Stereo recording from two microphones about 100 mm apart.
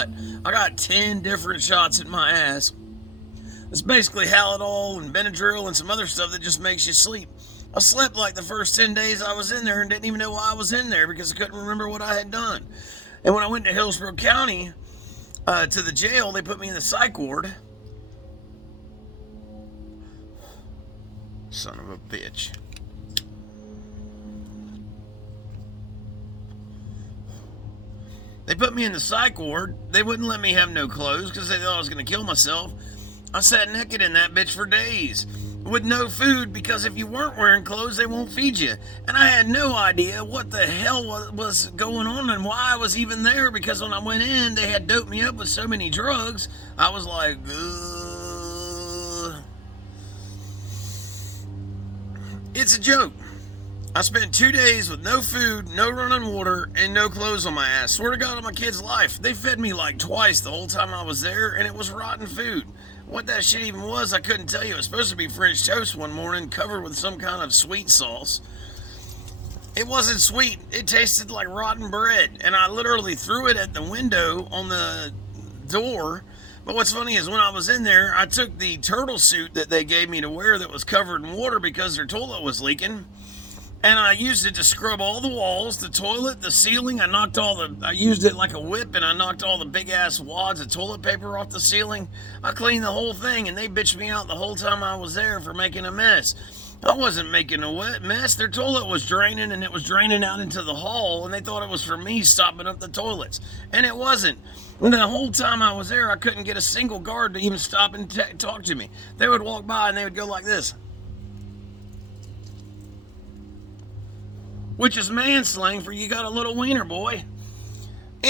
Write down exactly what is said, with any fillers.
I got ten different shots in my ass. It's basically Halidol and Benadryl and some other stuff that just makes you sleep. I slept like the first ten days I was in there and didn't even know why I was in there because I couldn't remember what I had done. And when I went to Hillsborough County, uh, to the jail, they put me in the psych ward. Son of a bitch. They put me in the psych ward. They wouldn't let me have no clothes because they thought I was going to kill myself. I sat naked in that bitch for days with no food because if you weren't wearing clothes, they won't feed you. And I had no idea what the hell was going on and why I was even there because when I went in, they had doped me up with so many drugs. I was like, ugh. It's a joke. I spent two days with no food, no running water, and no clothes on my ass. Swear to God on my kid's life. They fed me like twice the whole time I was there, and it was rotten food. What that shit even was, I couldn't tell you. It was supposed to be French toast one morning, covered with some kind of sweet sauce. It wasn't sweet. It tasted like rotten bread, and I literally threw it at the window on the door. But what's funny is when I was in there, I took the turtle suit that they gave me to wear that was covered in water because their toilet was leaking. And I used it to scrub all the walls, the toilet, the ceiling. I knocked all the, I used it like a whip and I knocked all the big ass wads of toilet paper off the ceiling. I cleaned the whole thing and they bitched me out the whole time I was there for making a mess. I wasn't making a wet mess. Their toilet was draining and it was draining out into the hall and they thought it was for me stopping up the toilets. And it wasn't. And the whole time I was there, I couldn't get a single guard to even stop and t- talk to me. They would walk by and they would go like this. Which is man slang for you got a little wiener, boy.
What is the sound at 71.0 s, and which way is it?
Speech, 15° left (ahead or behind).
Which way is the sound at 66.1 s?
30° left (ahead or behind).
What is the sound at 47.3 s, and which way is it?
Mantra, 20° left (ahead or behind).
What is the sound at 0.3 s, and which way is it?
A man's voice, 20° left (ahead or behind).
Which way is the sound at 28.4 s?
10° left (ahead or behind).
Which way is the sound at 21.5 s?
5° left (ahead or behind).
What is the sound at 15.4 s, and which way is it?
A man's voice, 20° left (ahead or behind).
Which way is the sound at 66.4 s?
20° left (ahead or behind).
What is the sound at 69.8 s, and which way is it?
Speech, 15° left (ahead or behind).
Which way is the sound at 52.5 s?
15° left (ahead or behind).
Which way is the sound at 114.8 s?
15° left (ahead or behind).